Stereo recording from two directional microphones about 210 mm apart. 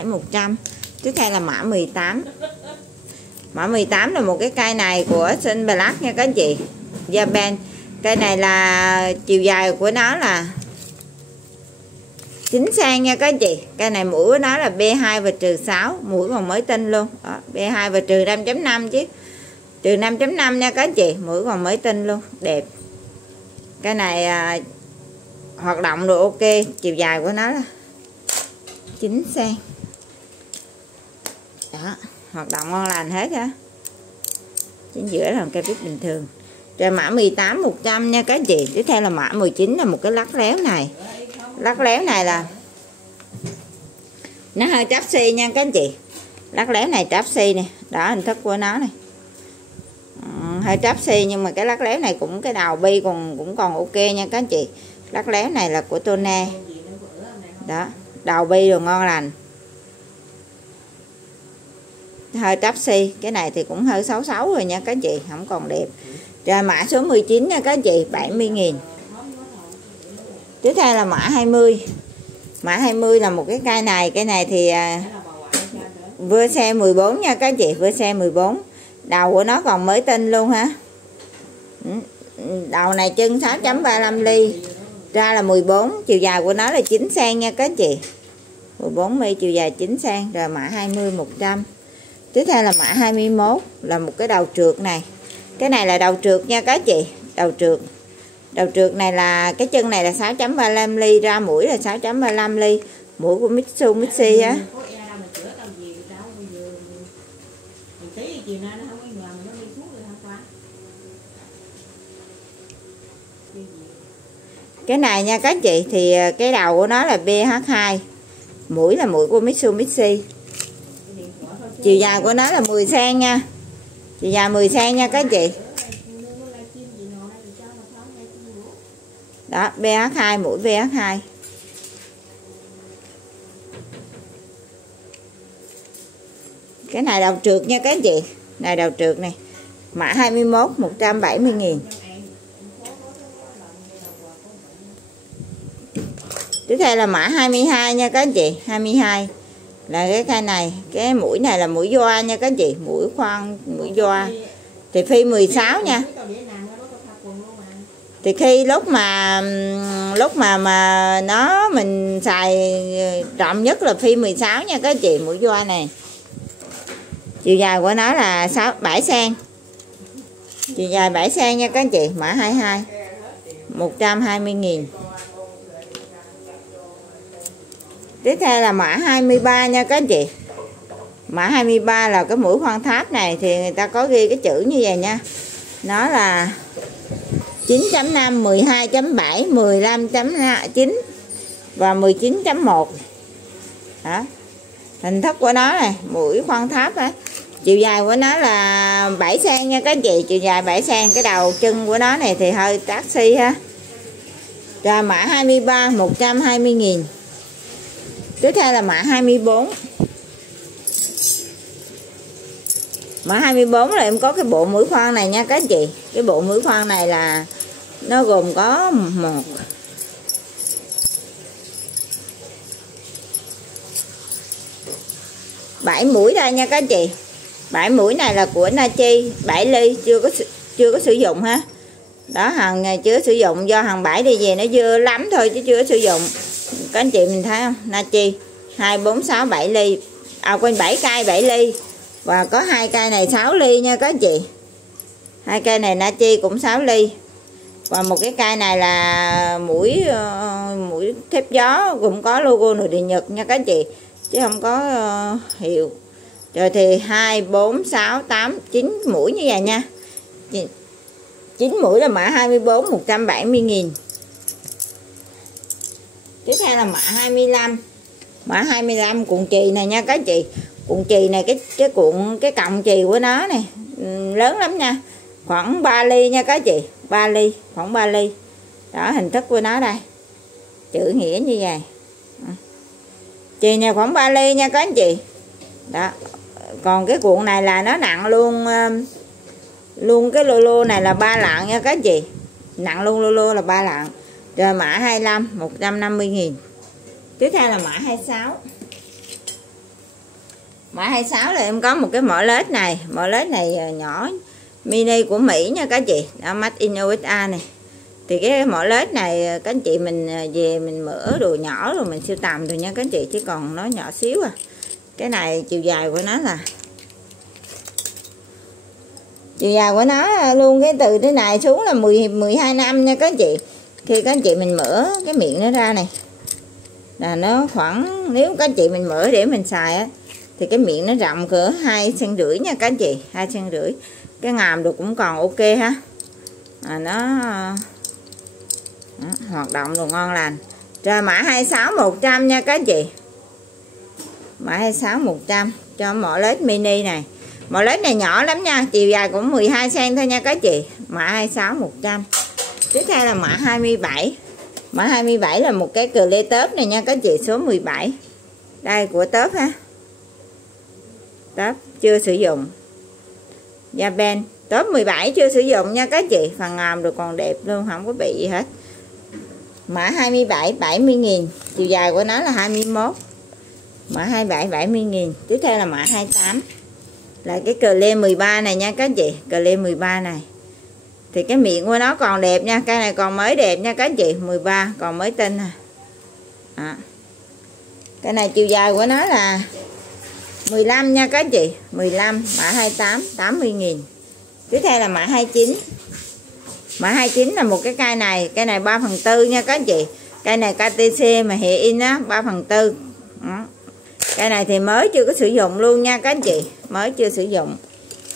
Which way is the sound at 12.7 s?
Centre (ahead or behind).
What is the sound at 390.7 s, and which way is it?
A woman's voice, 15° left (ahead or behind).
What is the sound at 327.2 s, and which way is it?
A woman's voice, 20° left (ahead or behind).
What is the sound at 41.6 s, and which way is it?
A woman's voice, 10° left (ahead or behind).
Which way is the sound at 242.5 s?
20° left (ahead or behind).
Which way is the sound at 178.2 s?
10° left (ahead or behind).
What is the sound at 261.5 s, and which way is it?
A woman's voice, 20° left (ahead or behind).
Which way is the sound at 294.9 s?
10° left (ahead or behind).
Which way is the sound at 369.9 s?
15° left (ahead or behind).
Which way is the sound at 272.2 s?
5° left (ahead or behind).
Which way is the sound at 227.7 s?
5° left (ahead or behind).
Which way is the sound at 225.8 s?
20° left (ahead or behind).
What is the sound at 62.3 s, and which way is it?
A woman's voice, 5° left (ahead or behind).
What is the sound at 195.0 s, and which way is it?
A woman's voice, 10° left (ahead or behind).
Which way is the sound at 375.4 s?
20° left (ahead or behind).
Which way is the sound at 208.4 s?
25° left (ahead or behind).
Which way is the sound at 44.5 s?
35° right (ahead or behind).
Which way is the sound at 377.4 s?
15° left (ahead or behind).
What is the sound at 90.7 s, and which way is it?
A woman's voice, 20° left (ahead or behind).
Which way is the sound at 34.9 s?
5° right (ahead or behind).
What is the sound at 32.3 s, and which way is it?
A woman's voice, 5° right (ahead or behind).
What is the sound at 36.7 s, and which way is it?
Speech, 15° left (ahead or behind).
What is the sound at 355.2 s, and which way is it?
A woman's voice, 25° left (ahead or behind).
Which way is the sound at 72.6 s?
5° left (ahead or behind).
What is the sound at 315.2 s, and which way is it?
A woman's voice, 10° right (ahead or behind).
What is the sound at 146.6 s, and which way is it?
A woman's voice, centre (ahead or behind).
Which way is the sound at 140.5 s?
15° left (ahead or behind).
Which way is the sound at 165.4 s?
20° right (ahead or behind).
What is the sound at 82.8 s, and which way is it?
A woman's voice, 25° left (ahead or behind).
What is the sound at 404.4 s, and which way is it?
A woman's voice, 10° left (ahead or behind).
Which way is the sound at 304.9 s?
Centre (ahead or behind).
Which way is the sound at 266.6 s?
50° left (ahead or behind).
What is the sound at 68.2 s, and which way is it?
A woman's voice, 10° left (ahead or behind).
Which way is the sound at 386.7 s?
Centre (ahead or behind).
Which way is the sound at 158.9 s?
5° right (ahead or behind).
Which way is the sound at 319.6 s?
15° left (ahead or behind).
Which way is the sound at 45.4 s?
25° right (ahead or behind).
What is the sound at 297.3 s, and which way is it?
Speech, 50° left (ahead or behind).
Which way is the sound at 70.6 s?
25° right (ahead or behind).